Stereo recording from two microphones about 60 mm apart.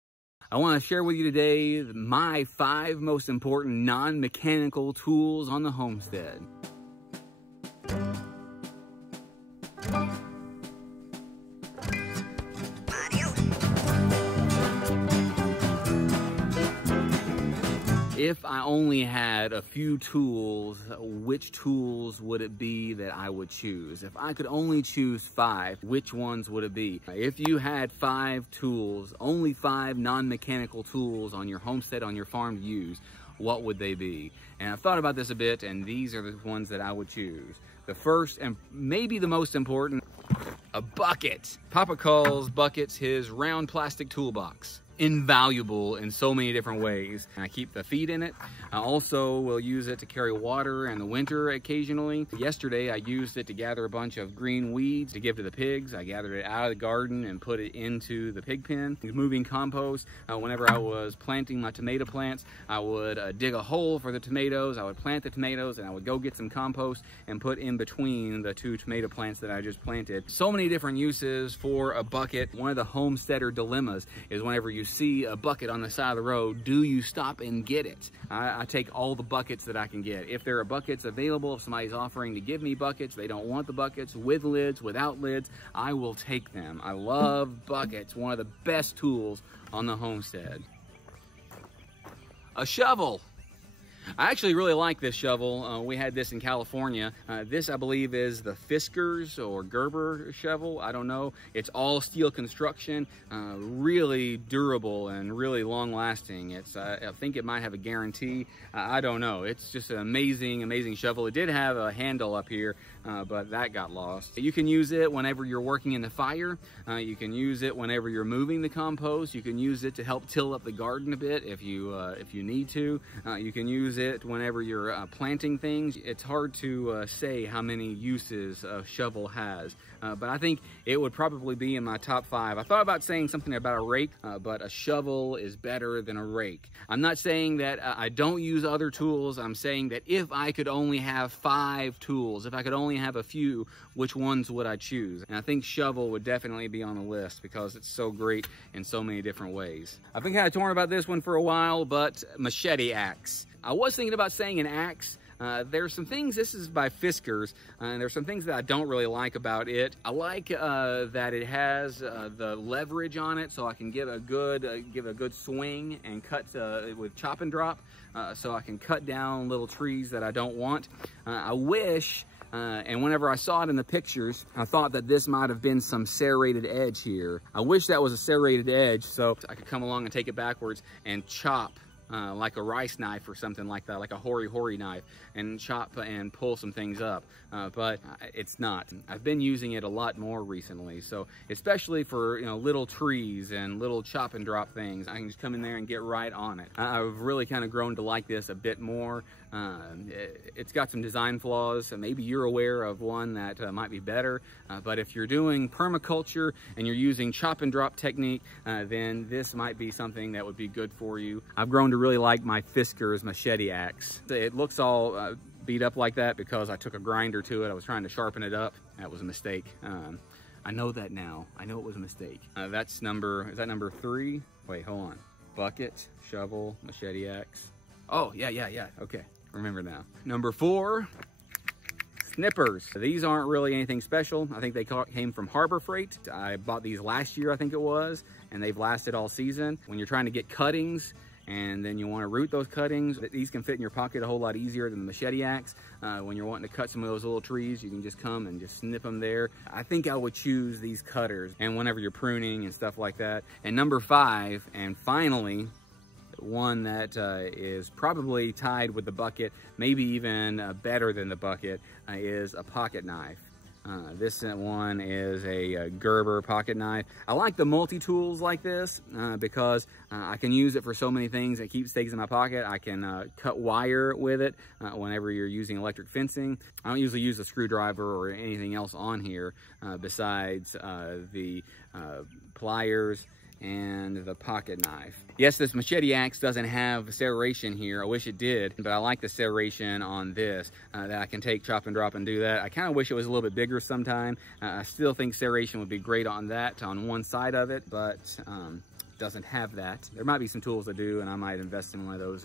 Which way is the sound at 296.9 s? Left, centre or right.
Left.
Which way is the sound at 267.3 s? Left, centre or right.
Left.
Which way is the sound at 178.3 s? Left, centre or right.
Left.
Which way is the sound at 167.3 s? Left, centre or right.
Left.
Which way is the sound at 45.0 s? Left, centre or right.
Centre.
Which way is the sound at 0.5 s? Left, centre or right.
Left.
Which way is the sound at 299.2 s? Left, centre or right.
Left.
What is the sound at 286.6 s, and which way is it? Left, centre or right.
Speech, centre.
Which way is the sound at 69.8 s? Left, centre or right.
Left.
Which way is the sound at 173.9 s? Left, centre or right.
Left.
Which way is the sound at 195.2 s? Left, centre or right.
Left.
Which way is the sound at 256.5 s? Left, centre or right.
Left.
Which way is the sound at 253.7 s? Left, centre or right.
Left.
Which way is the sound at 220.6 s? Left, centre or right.
Left.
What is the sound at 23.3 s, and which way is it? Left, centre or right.
Speech, left.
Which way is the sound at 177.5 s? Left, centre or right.
Left.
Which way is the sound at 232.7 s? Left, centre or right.
Left.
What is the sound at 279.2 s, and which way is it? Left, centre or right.
Speech, left.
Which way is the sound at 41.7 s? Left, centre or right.
Centre.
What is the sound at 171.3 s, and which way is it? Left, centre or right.
Speech, left.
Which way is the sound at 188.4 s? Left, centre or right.
Left.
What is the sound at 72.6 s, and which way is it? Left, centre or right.
Speech, left.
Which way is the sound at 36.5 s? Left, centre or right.
Left.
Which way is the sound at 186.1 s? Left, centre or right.
Centre.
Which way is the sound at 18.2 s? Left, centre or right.
Left.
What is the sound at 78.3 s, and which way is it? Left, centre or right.
Speech, left.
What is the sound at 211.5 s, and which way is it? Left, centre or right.
Speech, left.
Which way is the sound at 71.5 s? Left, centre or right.
Centre.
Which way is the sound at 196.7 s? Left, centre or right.
Left.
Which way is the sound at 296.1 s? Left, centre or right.
Centre.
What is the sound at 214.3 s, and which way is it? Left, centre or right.
Speech, left.